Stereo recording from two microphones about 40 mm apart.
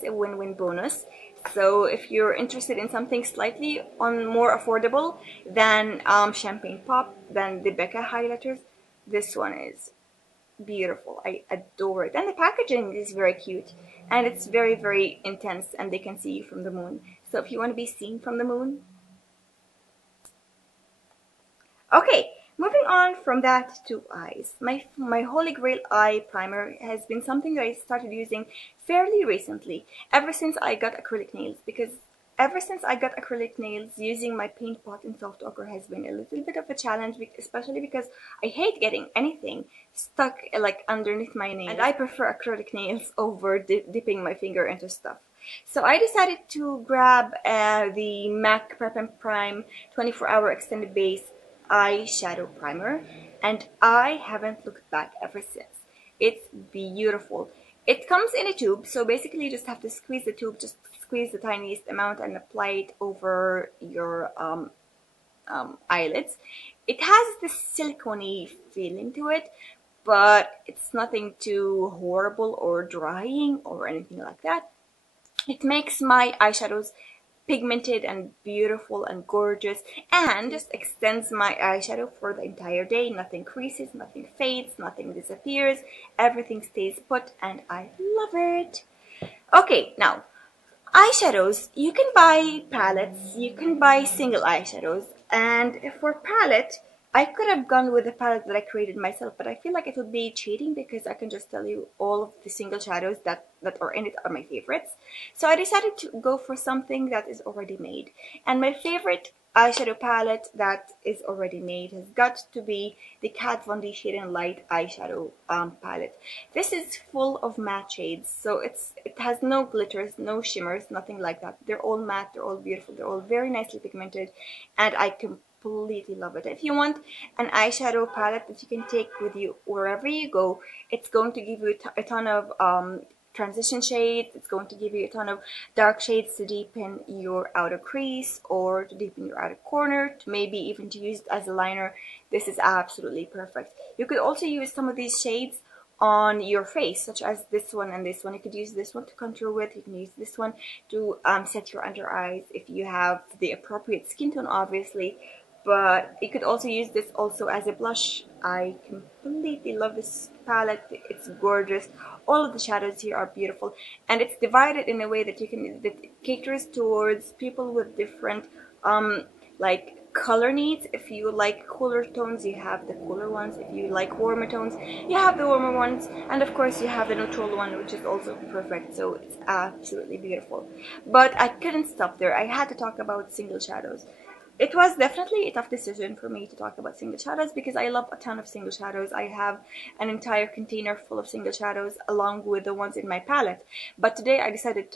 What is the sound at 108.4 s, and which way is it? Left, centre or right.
Speech, centre.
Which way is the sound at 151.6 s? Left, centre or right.
Left.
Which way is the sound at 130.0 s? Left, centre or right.
Centre.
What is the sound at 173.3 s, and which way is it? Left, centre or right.
A woman's voice, left.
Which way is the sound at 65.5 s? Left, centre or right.
Centre.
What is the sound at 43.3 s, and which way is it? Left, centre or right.
Speech, centre.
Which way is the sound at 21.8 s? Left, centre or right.
Centre.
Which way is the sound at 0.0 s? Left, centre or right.
Centre.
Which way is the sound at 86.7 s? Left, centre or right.
Centre.